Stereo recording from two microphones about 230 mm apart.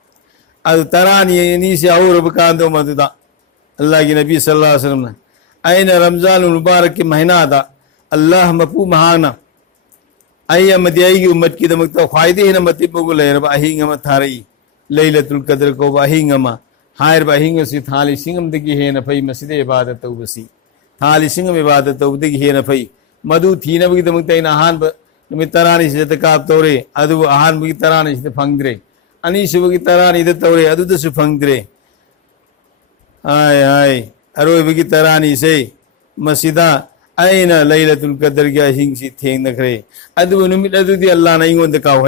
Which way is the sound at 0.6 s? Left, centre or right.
Left.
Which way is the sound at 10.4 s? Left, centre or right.
Left.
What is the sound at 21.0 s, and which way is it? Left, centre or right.
A man's voice, left.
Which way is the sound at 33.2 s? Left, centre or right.
Left.